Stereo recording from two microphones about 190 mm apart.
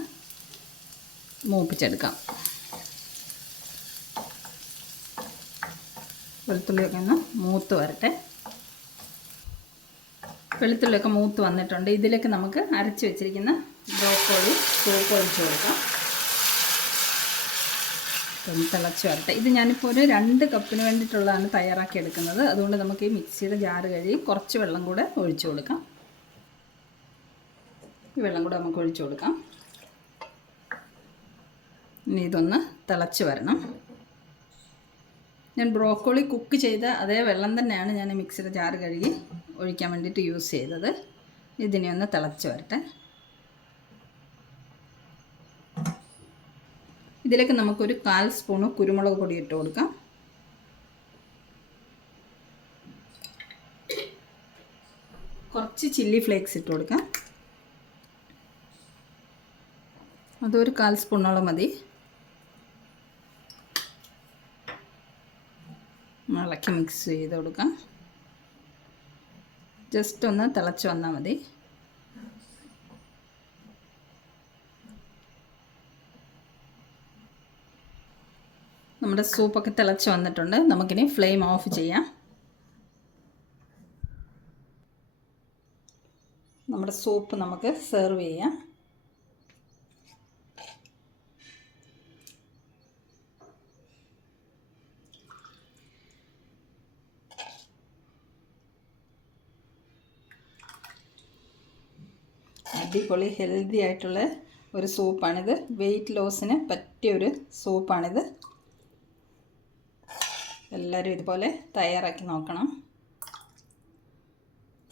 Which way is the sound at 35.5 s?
60° left (ahead or behind).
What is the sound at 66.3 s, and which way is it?
Speech, 65° left (ahead or behind).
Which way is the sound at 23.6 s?
65° left (ahead or behind).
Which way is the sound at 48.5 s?
75° left (ahead or behind).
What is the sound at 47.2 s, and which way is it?
A woman's voice, 45° left (ahead or behind).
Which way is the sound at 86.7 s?
35° left (ahead or behind).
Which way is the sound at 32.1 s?
55° left (ahead or behind).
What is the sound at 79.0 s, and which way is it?
Speech, 65° left (ahead or behind).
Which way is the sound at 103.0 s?
40° left (ahead or behind).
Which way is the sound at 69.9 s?
65° left (ahead or behind).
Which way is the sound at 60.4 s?
65° left (ahead or behind).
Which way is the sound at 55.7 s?
60° left (ahead or behind).